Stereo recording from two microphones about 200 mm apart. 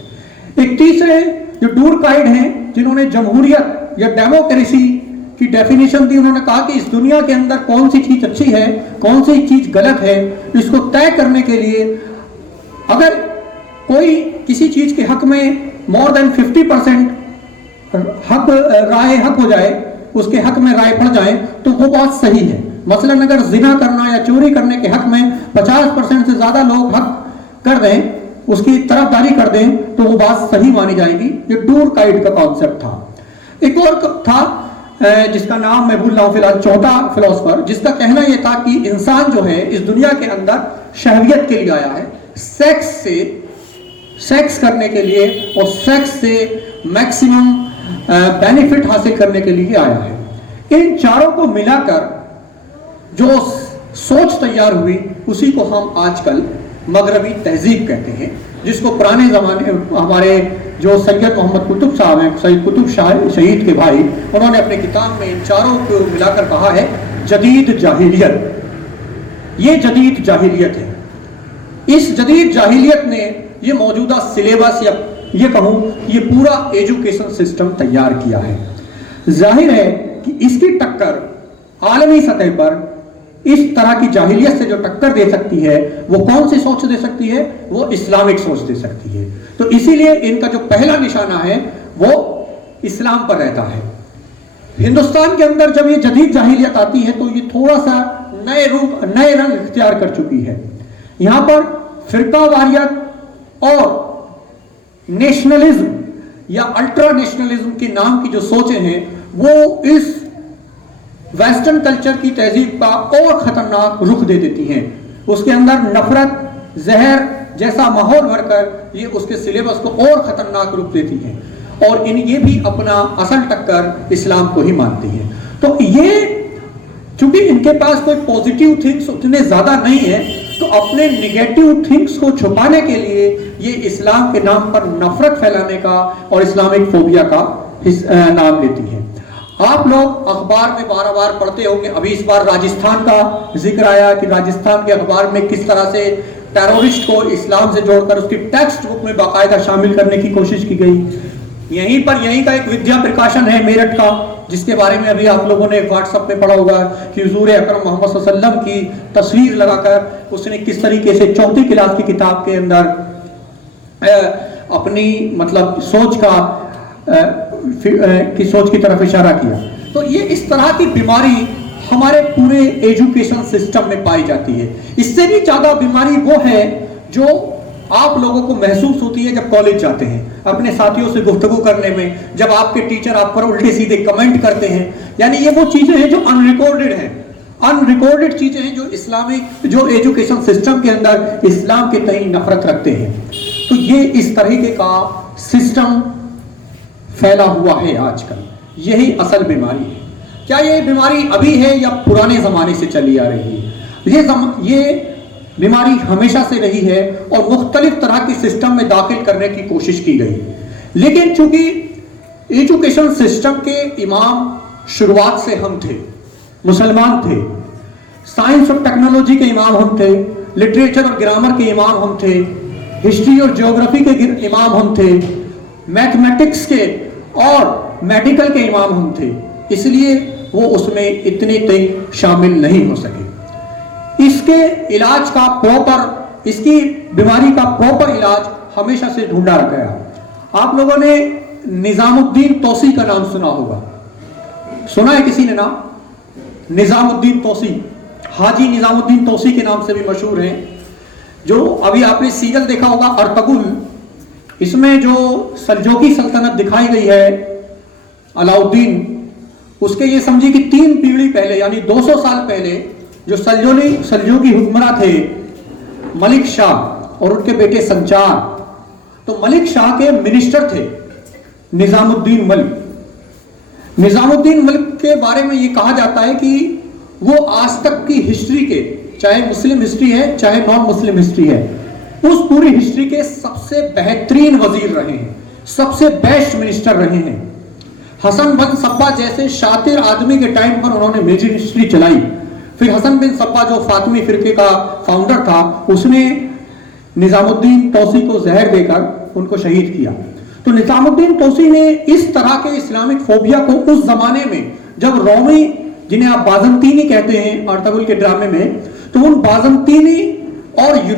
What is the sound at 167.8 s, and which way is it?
A man's voice, 55° left (ahead or behind).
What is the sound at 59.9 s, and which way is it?
A man's voice, 55° left (ahead or behind).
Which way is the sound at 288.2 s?
55° left (ahead or behind).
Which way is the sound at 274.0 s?
55° left (ahead or behind).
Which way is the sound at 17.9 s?
55° left (ahead or behind).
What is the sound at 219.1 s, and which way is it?
A man's voice, 55° left (ahead or behind).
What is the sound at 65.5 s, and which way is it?
A man's voice, 55° left (ahead or behind).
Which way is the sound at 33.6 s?
55° left (ahead or behind).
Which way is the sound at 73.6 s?
55° left (ahead or behind).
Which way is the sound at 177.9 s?
55° left (ahead or behind).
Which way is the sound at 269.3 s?
55° left (ahead or behind).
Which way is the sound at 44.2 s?
55° left (ahead or behind).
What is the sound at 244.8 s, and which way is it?
Speech, 55° left (ahead or behind).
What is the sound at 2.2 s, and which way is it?
A man's voice, 55° left (ahead or behind).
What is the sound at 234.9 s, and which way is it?
A man's voice, 55° left (ahead or behind).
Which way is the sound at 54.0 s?
55° left (ahead or behind).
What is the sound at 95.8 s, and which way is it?
A man's voice, 55° left (ahead or behind).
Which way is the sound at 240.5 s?
55° left (ahead or behind).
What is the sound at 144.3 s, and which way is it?
Speech, 55° left (ahead or behind).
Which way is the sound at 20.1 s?
55° left (ahead or behind).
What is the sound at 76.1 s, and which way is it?
A man's voice, 55° left (ahead or behind).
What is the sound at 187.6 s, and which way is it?
A man's voice, 55° left (ahead or behind).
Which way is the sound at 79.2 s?
55° left (ahead or behind).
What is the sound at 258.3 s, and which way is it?
Speech, 55° left (ahead or behind).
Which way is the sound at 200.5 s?
55° left (ahead or behind).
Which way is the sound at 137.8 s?
55° left (ahead or behind).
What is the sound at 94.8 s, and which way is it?
A man's voice, 55° left (ahead or behind).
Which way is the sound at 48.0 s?
55° left (ahead or behind).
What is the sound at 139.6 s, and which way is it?
A man's voice, 55° left (ahead or behind).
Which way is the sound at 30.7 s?
55° left (ahead or behind).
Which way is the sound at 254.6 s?
55° left (ahead or behind).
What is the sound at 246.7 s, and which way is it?
A man's voice, 55° left (ahead or behind).